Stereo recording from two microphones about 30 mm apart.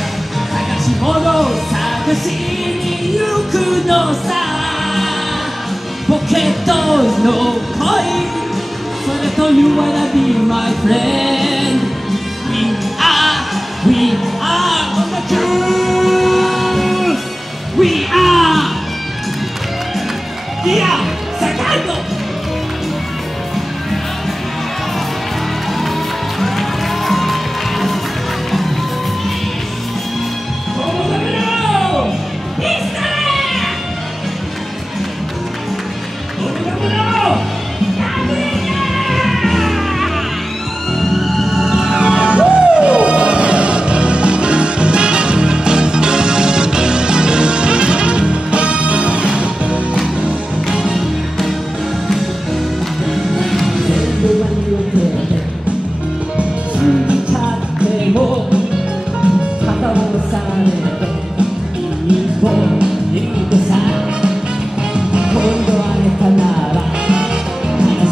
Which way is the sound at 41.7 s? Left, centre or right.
Centre.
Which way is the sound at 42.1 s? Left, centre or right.
Right.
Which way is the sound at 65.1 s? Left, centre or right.
Right.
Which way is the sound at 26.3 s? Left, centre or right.
Centre.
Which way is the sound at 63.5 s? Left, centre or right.
Right.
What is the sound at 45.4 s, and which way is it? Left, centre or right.
Music, right.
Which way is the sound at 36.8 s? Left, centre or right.
Centre.